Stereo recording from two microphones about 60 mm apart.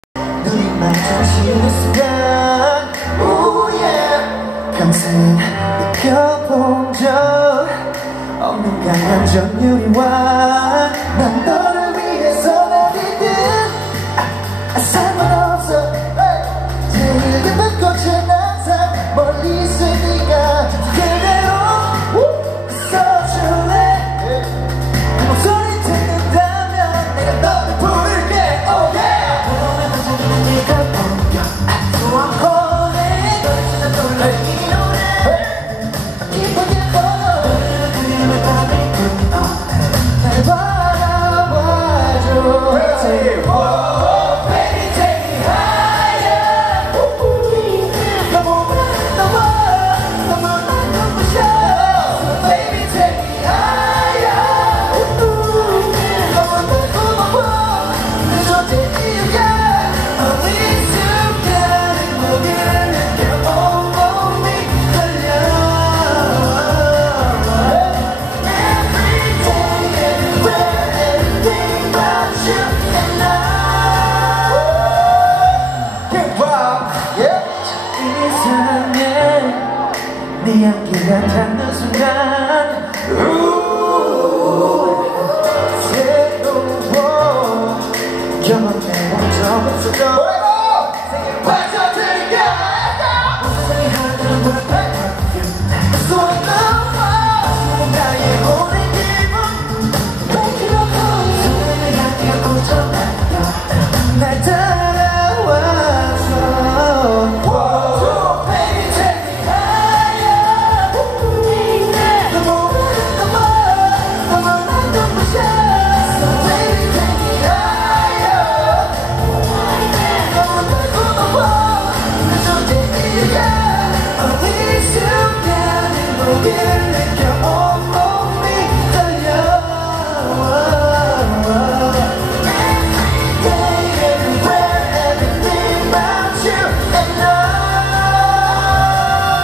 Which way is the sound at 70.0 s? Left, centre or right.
Right.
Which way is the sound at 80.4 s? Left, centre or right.
Right.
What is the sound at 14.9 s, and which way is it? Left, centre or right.
Music, right.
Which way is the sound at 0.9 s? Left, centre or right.
Right.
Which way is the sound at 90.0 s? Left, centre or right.
Right.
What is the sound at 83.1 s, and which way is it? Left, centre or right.
A capella, right.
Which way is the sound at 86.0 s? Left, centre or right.
Right.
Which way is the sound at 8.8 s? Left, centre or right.
Right.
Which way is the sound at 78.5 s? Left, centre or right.
Right.